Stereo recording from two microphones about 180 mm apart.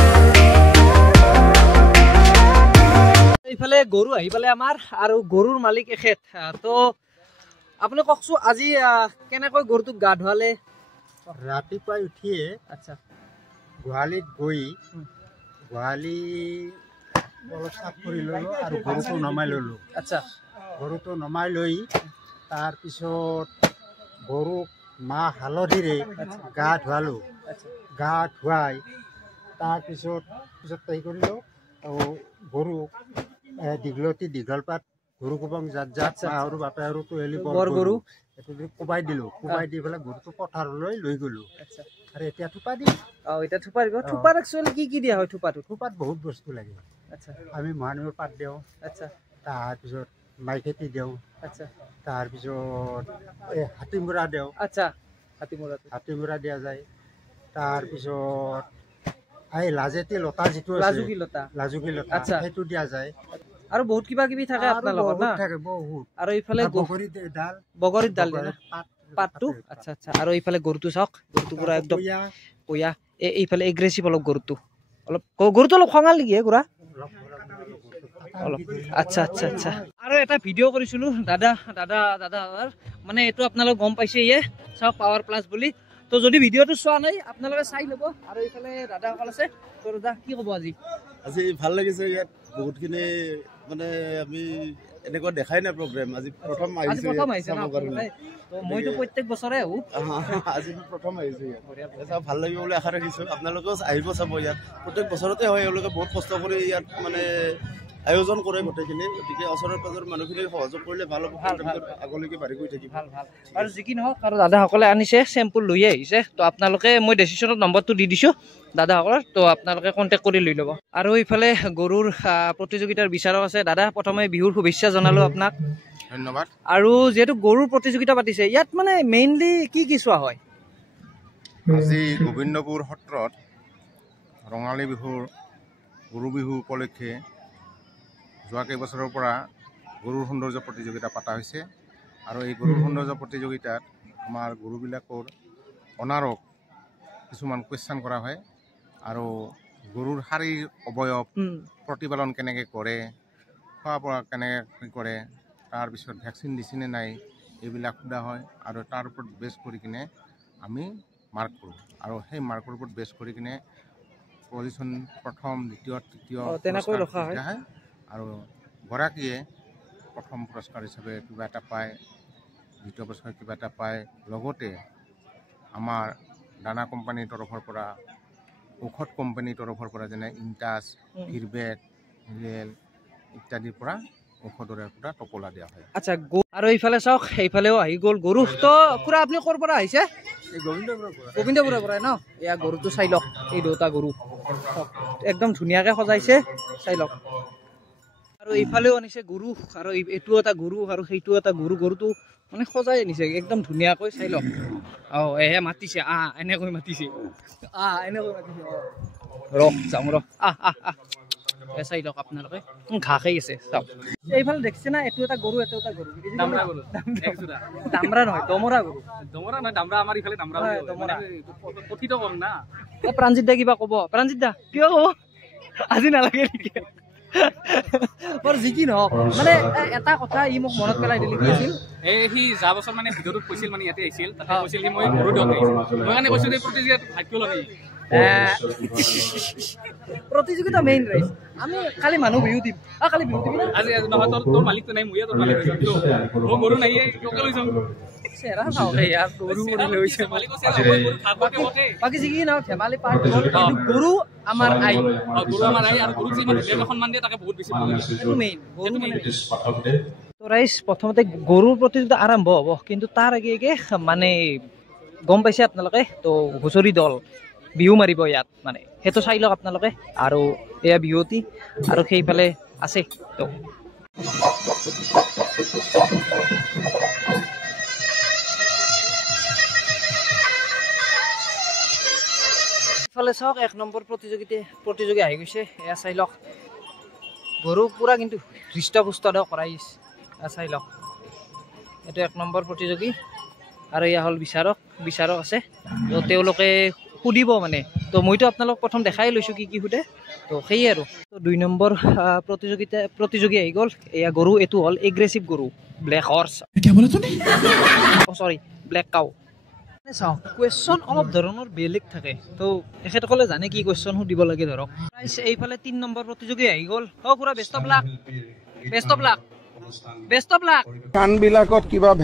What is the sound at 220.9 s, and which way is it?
Speech, 15° right (ahead or behind).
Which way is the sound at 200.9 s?
10° left (ahead or behind).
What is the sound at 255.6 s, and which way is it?
A man's voice, 30° right (ahead or behind).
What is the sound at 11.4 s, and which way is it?
A man's voice, 5° right (ahead or behind).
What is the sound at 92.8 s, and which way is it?
A man's voice, 30° right (ahead or behind).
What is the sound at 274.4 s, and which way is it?
Speech, centre (ahead or behind).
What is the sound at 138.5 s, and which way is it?
A man's voice, 5° right (ahead or behind).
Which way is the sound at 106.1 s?
35° right (ahead or behind).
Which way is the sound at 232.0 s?
30° right (ahead or behind).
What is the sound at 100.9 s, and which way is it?
Speech, 20° right (ahead or behind).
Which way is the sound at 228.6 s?
20° right (ahead or behind).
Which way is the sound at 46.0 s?
Centre (ahead or behind).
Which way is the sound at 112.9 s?
5° left (ahead or behind).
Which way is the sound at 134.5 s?
5° right (ahead or behind).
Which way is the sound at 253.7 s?
5° right (ahead or behind).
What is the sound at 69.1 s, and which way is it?
A man's voice, centre (ahead or behind).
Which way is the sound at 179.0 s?
5° right (ahead or behind).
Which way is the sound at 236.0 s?
30° right (ahead or behind).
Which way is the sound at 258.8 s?
35° right (ahead or behind).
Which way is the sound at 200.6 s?
10° right (ahead or behind).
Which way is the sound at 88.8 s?
Centre (ahead or behind).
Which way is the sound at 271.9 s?
15° left (ahead or behind).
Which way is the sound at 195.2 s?
10° right (ahead or behind).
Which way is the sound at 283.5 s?
10° left (ahead or behind).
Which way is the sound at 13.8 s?
10° right (ahead or behind).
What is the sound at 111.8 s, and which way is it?
A man's voice, 25° right (ahead or behind).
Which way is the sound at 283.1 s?
5° left (ahead or behind).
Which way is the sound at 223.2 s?
15° left (ahead or behind).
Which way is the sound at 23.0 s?
5° left (ahead or behind).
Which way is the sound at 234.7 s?
30° right (ahead or behind).